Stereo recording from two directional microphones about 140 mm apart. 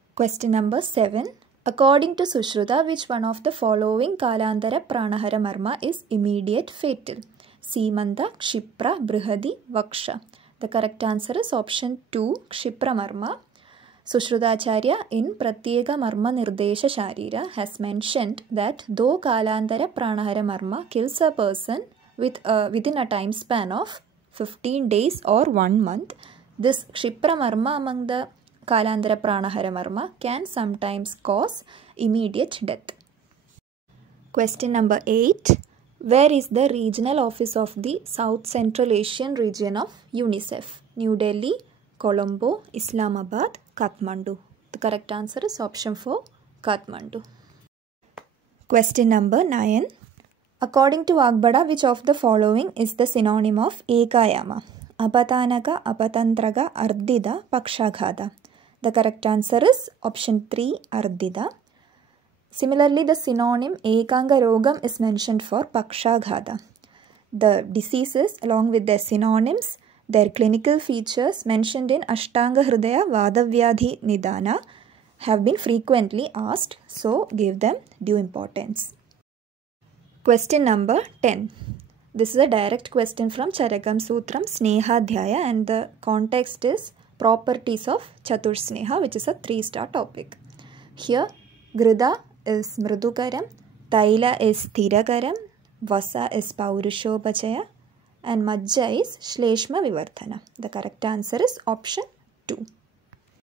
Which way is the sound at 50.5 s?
30° right (ahead or behind).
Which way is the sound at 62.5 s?
35° right (ahead or behind).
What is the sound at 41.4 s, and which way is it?
Speech, 35° right (ahead or behind).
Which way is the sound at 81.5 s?
40° right (ahead or behind).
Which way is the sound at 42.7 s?
50° right (ahead or behind).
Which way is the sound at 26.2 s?
35° right (ahead or behind).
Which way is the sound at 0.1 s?
55° right (ahead or behind).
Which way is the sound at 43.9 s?
50° right (ahead or behind).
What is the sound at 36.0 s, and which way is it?
Speech, 50° right (ahead or behind).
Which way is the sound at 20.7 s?
45° right (ahead or behind).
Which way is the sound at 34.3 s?
55° right (ahead or behind).